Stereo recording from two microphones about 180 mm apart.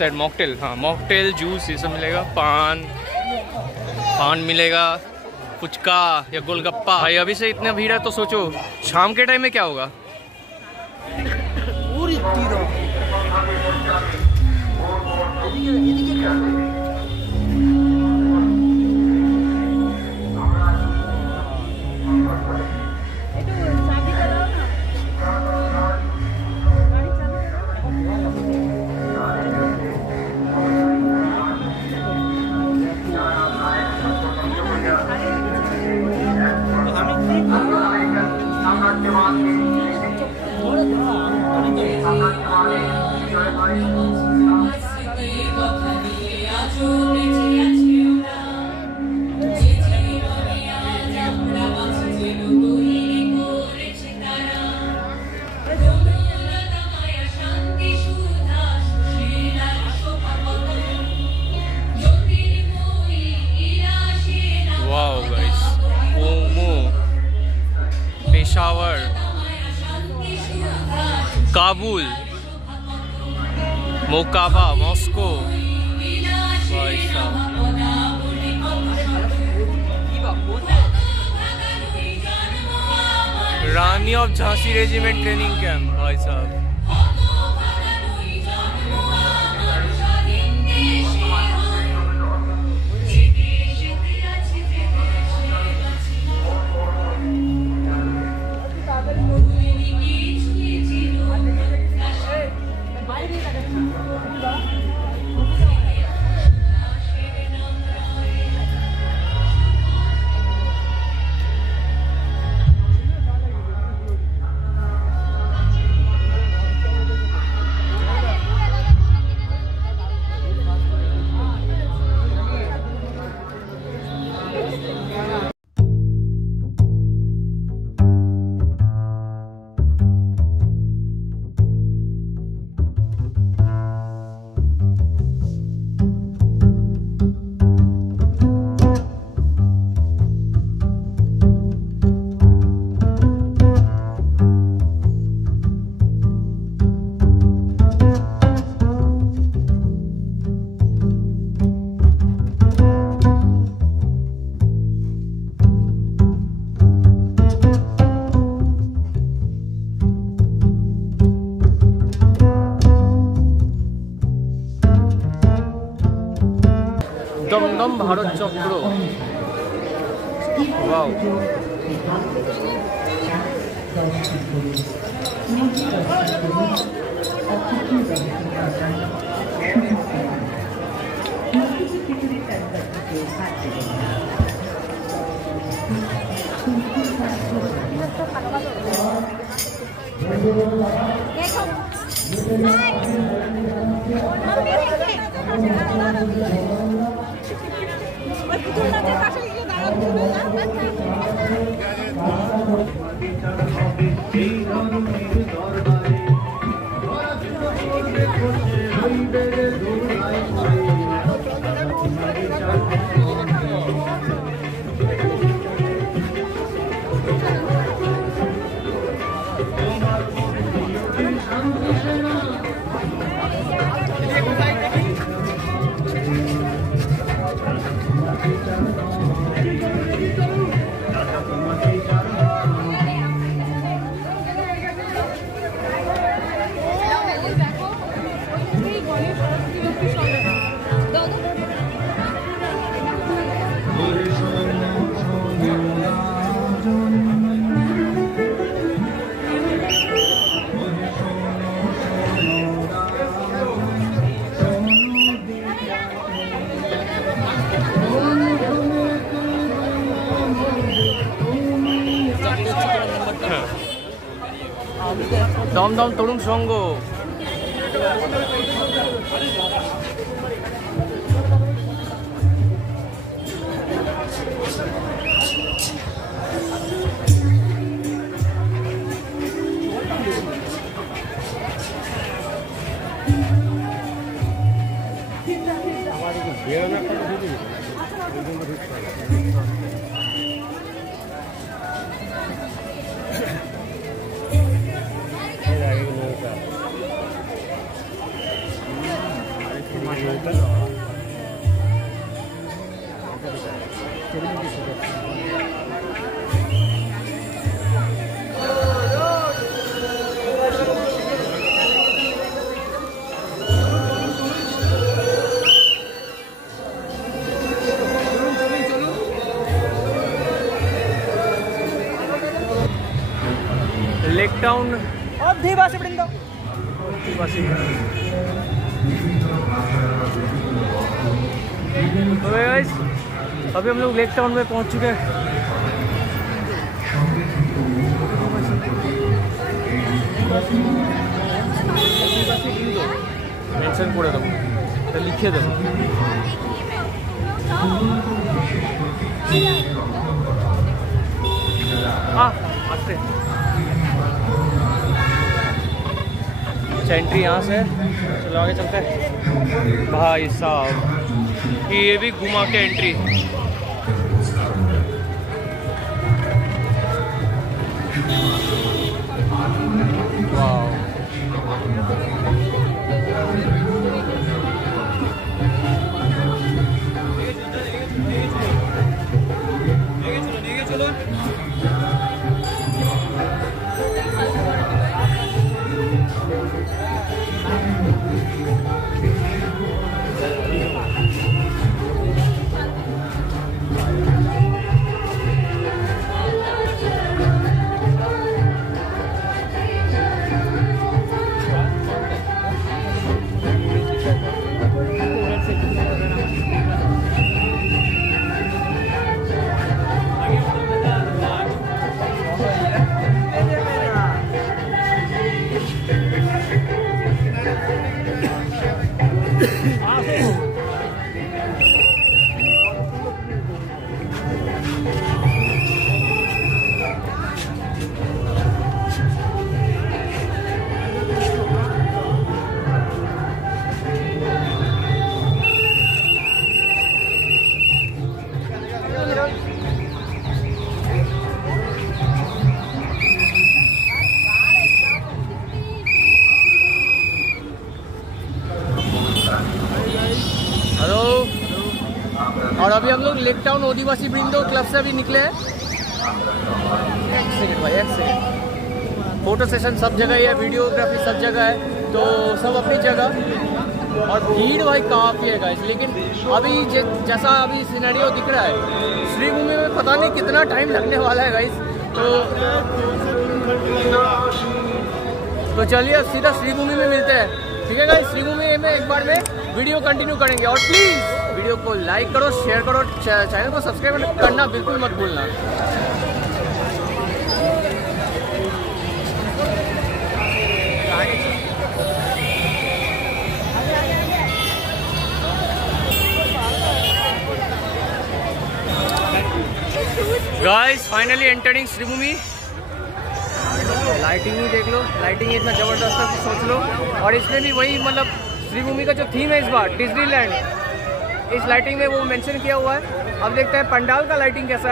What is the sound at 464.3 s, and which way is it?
Speech, 25° right (ahead or behind).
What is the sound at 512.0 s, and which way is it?
Speech, 15° right (ahead or behind).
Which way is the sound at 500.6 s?
Centre (ahead or behind).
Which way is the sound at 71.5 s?
Centre (ahead or behind).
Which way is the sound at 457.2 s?
25° right (ahead or behind).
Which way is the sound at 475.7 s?
15° right (ahead or behind).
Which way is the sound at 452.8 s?
25° right (ahead or behind).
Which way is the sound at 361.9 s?
5° left (ahead or behind).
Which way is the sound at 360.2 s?
10° left (ahead or behind).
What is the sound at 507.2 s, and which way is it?
Speech, 20° right (ahead or behind).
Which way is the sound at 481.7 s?
15° right (ahead or behind).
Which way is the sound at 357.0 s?
10° right (ahead or behind).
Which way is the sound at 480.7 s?
Centre (ahead or behind).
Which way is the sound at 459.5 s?
20° right (ahead or behind).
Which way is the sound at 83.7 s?
Centre (ahead or behind).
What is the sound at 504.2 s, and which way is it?
Speech, 25° right (ahead or behind).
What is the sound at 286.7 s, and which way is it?
Speech, 40° left (ahead or behind).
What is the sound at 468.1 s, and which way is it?
Speech, 25° right (ahead or behind).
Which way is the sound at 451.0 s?
10° right (ahead or behind).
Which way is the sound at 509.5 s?
10° right (ahead or behind).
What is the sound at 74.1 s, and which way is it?
Speech, centre (ahead or behind).